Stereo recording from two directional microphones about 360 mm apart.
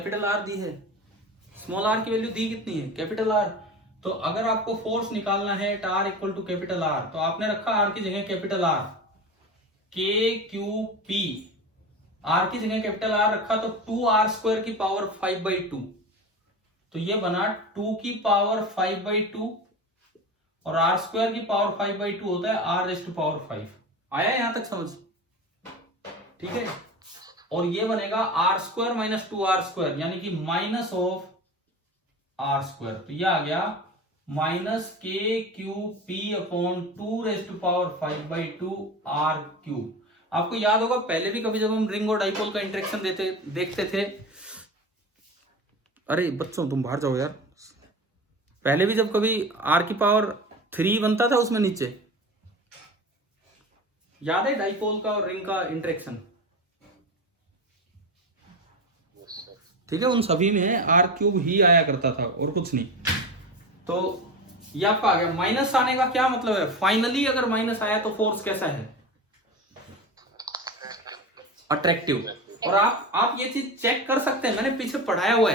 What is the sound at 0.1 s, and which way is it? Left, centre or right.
Speech, centre.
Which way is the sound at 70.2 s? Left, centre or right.
Centre.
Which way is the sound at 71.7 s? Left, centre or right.
Centre.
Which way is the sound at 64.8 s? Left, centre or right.
Centre.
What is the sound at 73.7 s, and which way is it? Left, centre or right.
A man's voice, centre.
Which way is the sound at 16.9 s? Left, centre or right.
Centre.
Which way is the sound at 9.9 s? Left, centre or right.
Centre.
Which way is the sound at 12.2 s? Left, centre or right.
Centre.